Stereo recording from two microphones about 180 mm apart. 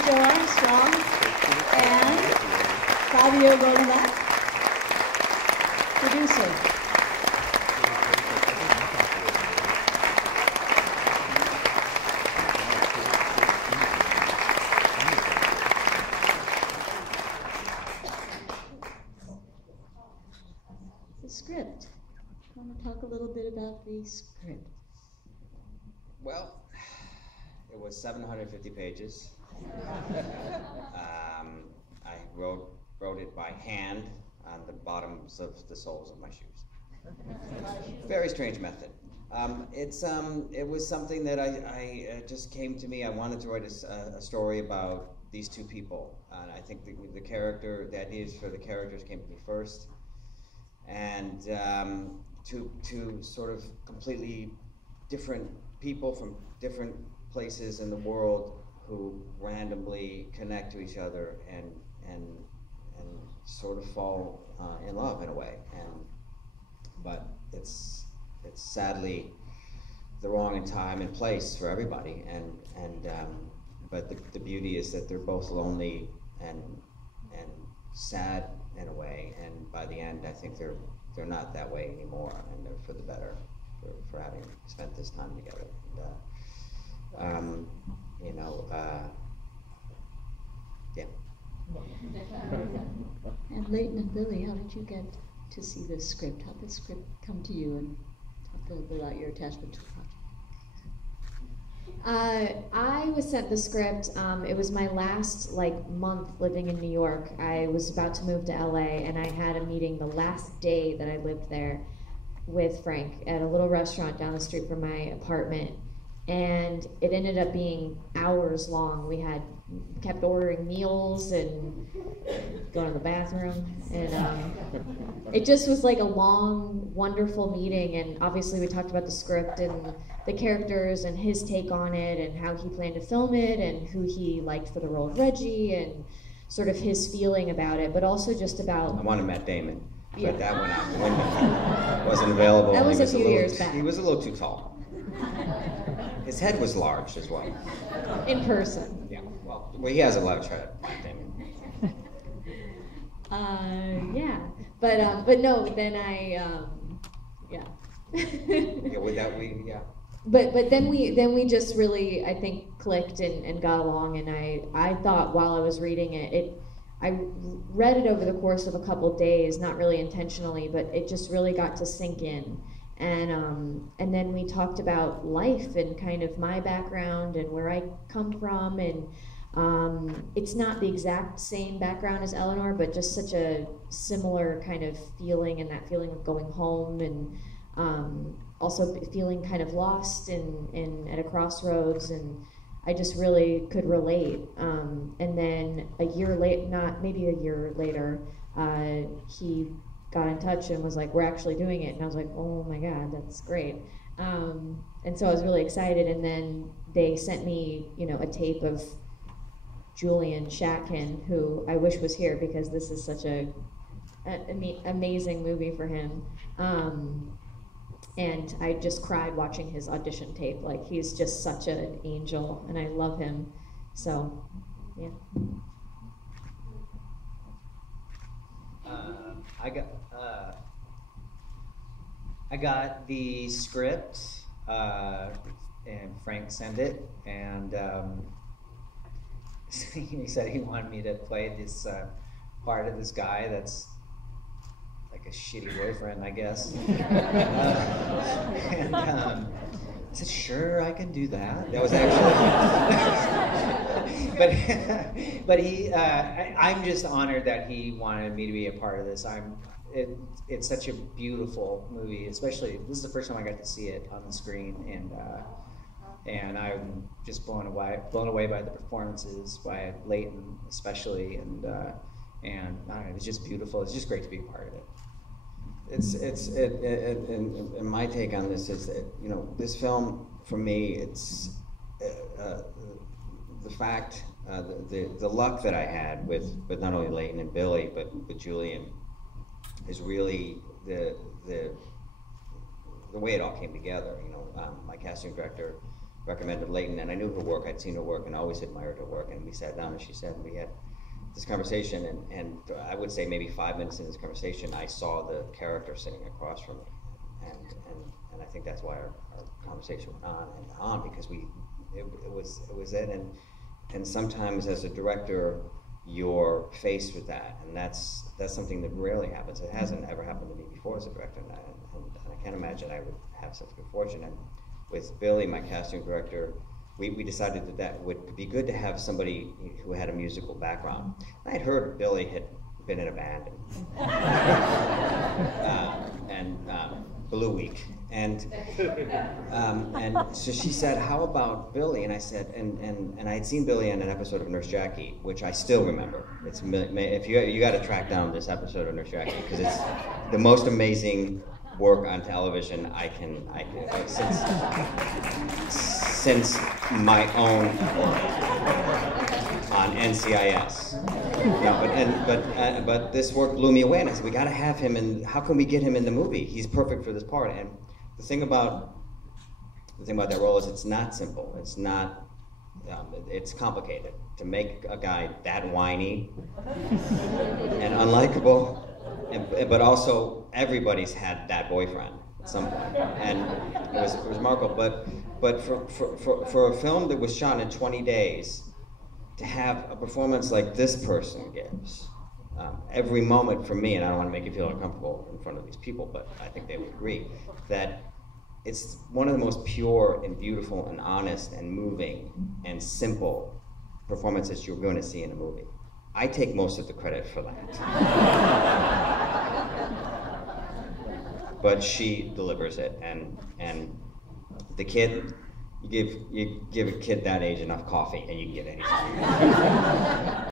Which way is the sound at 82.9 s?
45° left (ahead or behind).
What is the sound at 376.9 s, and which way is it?
A man's voice, 45° right (ahead or behind).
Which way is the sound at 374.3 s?
45° left (ahead or behind).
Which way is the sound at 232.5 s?
45° left (ahead or behind).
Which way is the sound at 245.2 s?
45° left (ahead or behind).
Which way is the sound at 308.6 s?
45° left (ahead or behind).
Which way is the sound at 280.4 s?
45° left (ahead or behind).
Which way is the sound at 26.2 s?
50° left (ahead or behind).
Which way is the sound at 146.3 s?
45° left (ahead or behind).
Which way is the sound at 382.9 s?
45° right (ahead or behind).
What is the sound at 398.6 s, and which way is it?
A man's voice, 45° left (ahead or behind).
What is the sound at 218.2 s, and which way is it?
A woman's voice, 45° left (ahead or behind).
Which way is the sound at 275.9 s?
45° left (ahead or behind).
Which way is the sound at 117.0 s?
45° left (ahead or behind).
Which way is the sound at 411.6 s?
45° left (ahead or behind).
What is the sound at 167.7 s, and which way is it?
A woman's voice, 45° left (ahead or behind).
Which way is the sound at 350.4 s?
45° left (ahead or behind).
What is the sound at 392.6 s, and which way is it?
A man's voice, 45° left (ahead or behind).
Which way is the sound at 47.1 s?
45° left (ahead or behind).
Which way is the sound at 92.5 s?
45° right (ahead or behind).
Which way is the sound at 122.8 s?
45° left (ahead or behind).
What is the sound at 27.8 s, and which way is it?
A man's voice, 45° left (ahead or behind).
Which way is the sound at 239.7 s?
45° left (ahead or behind).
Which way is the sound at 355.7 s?
45° left (ahead or behind).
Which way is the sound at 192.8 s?
45° left (ahead or behind).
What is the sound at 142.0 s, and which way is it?
A woman's voice, 45° left (ahead or behind).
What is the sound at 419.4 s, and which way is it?
Speech, 45° right (ahead or behind).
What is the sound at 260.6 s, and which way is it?
A man's voice, 45° left (ahead or behind).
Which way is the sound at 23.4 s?
50° left (ahead or behind).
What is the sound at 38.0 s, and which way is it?
A man's voice, 45° left (ahead or behind).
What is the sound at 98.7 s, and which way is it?
A woman's voice, 50° left (ahead or behind).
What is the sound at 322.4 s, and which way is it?
Speech, 50° left (ahead or behind).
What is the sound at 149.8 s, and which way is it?
A woman's voice, 45° left (ahead or behind).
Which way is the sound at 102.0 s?
45° left (ahead or behind).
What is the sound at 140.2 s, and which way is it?
A woman's voice, 45° left (ahead or behind).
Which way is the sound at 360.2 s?
45° left (ahead or behind).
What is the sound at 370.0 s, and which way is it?
A man's voice, 45° left (ahead or behind).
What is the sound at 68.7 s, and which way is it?
Speech, 45° left (ahead or behind).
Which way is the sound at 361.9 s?
45° left (ahead or behind).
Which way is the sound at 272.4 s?
45° left (ahead or behind).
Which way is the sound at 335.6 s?
40° left (ahead or behind).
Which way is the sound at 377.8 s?
45° left (ahead or behind).